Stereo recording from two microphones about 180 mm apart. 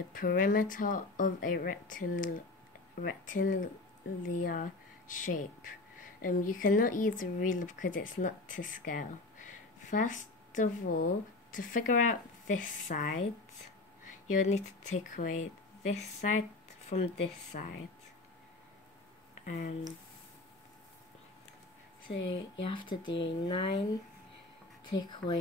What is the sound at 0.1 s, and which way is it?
Speech, 50° left (ahead or behind).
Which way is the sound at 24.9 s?
25° left (ahead or behind).